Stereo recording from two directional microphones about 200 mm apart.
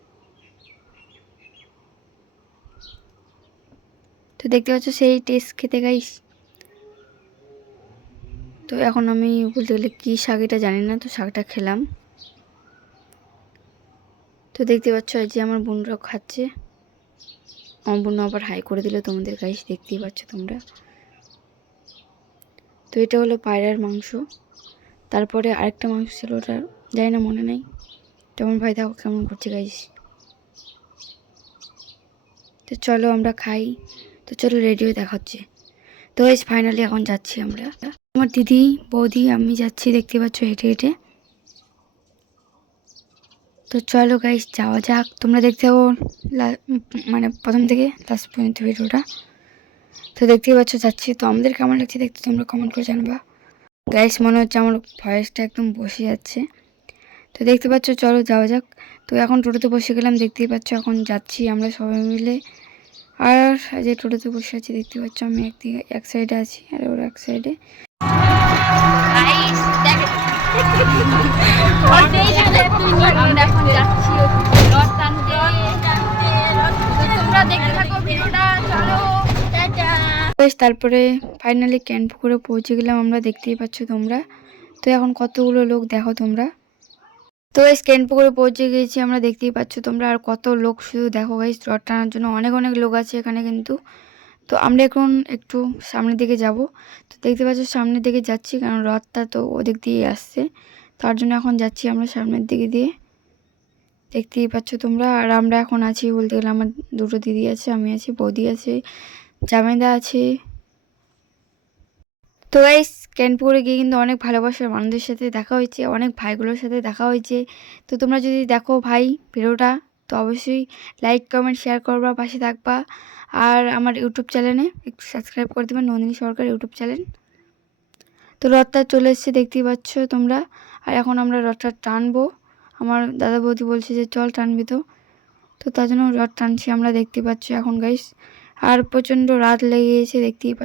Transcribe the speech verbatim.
তো দেখতে পাচ্ছ সেই টেস্ট খেতে গাইস। তো এখন আমি বলতে গেলে কী শাক এটা জানি না, তো শাকটা খেলাম। তো দেখতে পাচ্ছ আজ যে আমার বোনরাও খাচ্ছে। আমার বোন আবার হাই করে দিল তোমাদের গাইস, দেখতেই পাচ্ছ তোমরা। তো এটা হলো পায়রার মাংস। তারপরে আরেকটা মাংস ছিল, ওটা জানি না, মনে নেই। তেমন ভাই দেখো কেমন করছে গাইস। তো চলো আমরা খাই। তো চলো রেডি হয়ে দেখা হচ্ছে। তো গাইস ফাইনালি এখন যাচ্ছি আমরা, আমার দিদি বৌদি আমি যাচ্ছি, দেখতে পাচ্ছ হেঁটে হেঁটে। তো চলো গাইস যাওয়া যাক। তোমরা দেখতে পাবো মানে প্রথম থেকে লাস্ট পর্যন্ত ভিডিওটা। তো দেখতেই পাচ্ছ যাচ্ছি। তো আমাদের কেমন লাগছে দেখতে তোমরা কমেন্ট করে জানবা গাইস। মনে হচ্ছে আমার ভয়েসটা একদম বসে যাচ্ছে। তো দেখতে পাচ্ছ চলো যাওয়া যাক। তো এখন টোটোতে বসে গেলাম, দেখতেই পাচ্ছ এখন যাচ্ছি আমরা সবাই মিলে। আর যে টোটোতে বসে আছি দেখতে পাচ্ছ, আমি একদিকে এক সাইডে আছি আর ওরা এক সাইডে। তারপরে ফাইনালি ক্যানপুকুরে পৌঁছে গেলাম আমরা, দেখতেই পাচ্ছ তোমরা। তো এখন কতগুলো লোক দেখো তোমরা। তো এই ক্যানপুকুরে পৌঁছে গিয়েছি আমরা, দেখতেই পাচ্ছ তোমরা। আর কত লোক শুধু দেখো গাইস, রড টানার জন্য অনেক অনেক লোক আছে এখানে কিন্তু। তো আমরা এখন একটু সামনের দিকে যাব। তো দেখতে পাচ্ছ সামনের দিকে যাচ্ছি, কারণ রথটা তো ওদিক দিয়ে আসছে, তার জন্য এখন যাচ্ছি আমরা সামনের দিকে দিয়ে, দেখতেই পাচ্ছ তোমরা। আর আমরা এখন আছি বলতে গেলে আমার দুটো দিদি আছে, আমি আছি, বৌদি আছে, জামাইদা আছে। তো গাইস ক্যানপুকুরে গিয়ে কিন্তু অনেক ভালোবাসার মানুষদের সাথে দেখা হয়েছে, অনেক ভাইগুলোর সাথে দেখা হয়েছে। তো তোমরা যদি দেখো ভাই ভিডিওটা, তো অবশ্যই লাইক কমেন্ট শেয়ার করবা, পাশে থাকবা। আর আমার ইউটিউব চ্যানেলে একটু সাবস্ক্রাইব করে দেবেন, নন্দিনী সরকার ইউটিউব চ্যানেল। তো রথটা চলে এসছে দেখতেই পাচ্ছ তোমরা। আর এখন আমরা রথটা টানবো। আমার দাদা বৌদি বলছে যে চল টানবি, তো তো তার জন্য রথ টানছি আমরা, দেখতে পাচ্ছ এখন গাইস। আর প্রচণ্ড রাত লেগে গেছে দেখতেই পাচ্ছ।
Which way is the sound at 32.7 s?
40° right (ahead or behind).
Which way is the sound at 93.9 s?
40° right (ahead or behind).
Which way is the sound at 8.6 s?
45° right (ahead or behind).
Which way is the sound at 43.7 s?
45° right (ahead or behind).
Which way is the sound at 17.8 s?
40° right (ahead or behind).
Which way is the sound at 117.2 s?
40° right (ahead or behind).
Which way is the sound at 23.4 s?
40° right (ahead or behind).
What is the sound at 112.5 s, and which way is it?
Speech, 45° right (ahead or behind).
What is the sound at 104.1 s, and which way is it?
Speech, 45° right (ahead or behind).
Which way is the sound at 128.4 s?
40° right (ahead or behind).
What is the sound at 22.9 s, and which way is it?
Speech, 40° right (ahead or behind).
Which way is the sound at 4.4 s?
45° right (ahead or behind).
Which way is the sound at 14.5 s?
40° right (ahead or behind).